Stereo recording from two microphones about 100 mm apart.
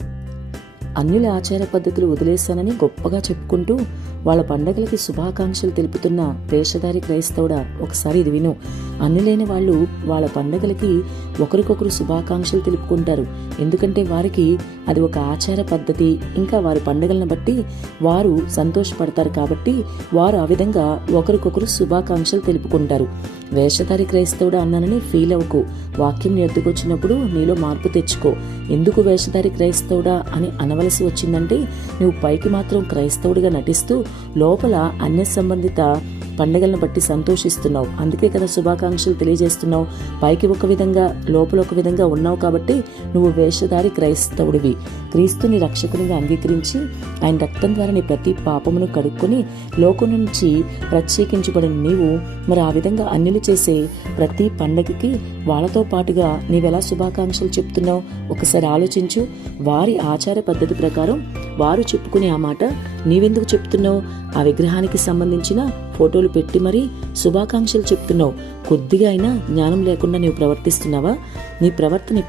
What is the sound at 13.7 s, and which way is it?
Speech, 45° right (ahead or behind).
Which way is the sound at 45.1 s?
40° right (ahead or behind).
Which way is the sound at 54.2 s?
35° right (ahead or behind).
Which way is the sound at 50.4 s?
50° right (ahead or behind).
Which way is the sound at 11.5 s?
55° right (ahead or behind).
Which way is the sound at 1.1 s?
40° right (ahead or behind).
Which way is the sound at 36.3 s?
50° right (ahead or behind).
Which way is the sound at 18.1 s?
45° right (ahead or behind).